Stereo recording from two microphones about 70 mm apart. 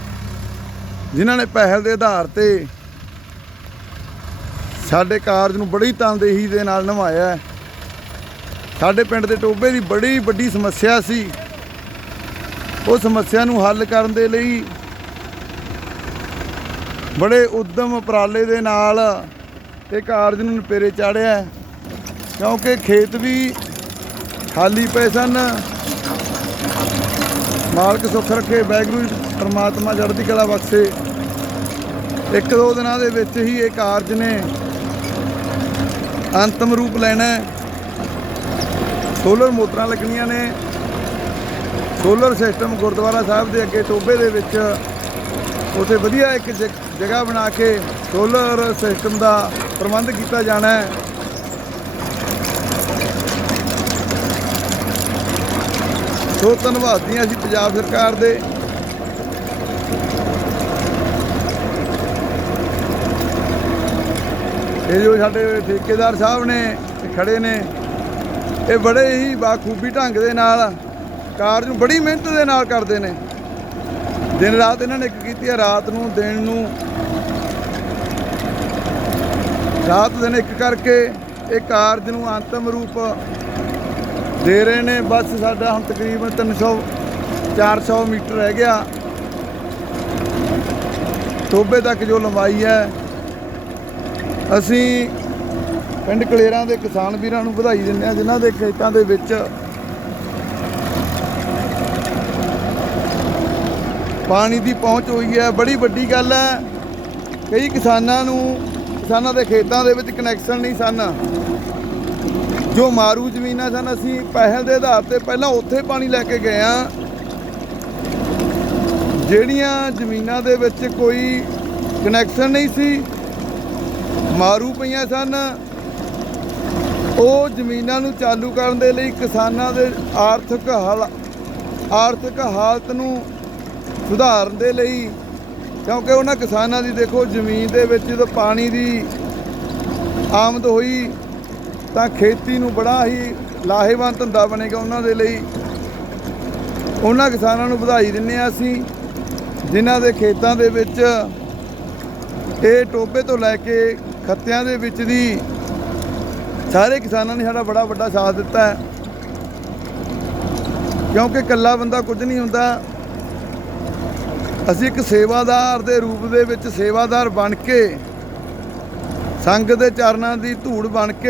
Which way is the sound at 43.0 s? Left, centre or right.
Left.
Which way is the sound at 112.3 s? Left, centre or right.
Left.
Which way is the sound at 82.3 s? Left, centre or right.
Centre.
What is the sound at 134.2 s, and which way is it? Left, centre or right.
Speech, centre.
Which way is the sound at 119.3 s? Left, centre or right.
Centre.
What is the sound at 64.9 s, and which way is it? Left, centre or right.
Speech, centre.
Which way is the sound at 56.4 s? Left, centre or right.
Centre.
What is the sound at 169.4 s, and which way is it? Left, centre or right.
Speech, centre.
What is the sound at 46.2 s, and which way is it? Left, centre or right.
Speech, left.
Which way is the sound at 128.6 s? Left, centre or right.
Centre.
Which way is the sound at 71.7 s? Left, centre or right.
Centre.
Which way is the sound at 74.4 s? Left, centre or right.
Centre.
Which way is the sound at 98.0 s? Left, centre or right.
Left.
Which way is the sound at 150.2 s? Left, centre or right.
Left.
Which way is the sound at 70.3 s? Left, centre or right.
Centre.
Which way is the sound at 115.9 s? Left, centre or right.
Centre.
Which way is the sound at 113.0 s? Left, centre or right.
Centre.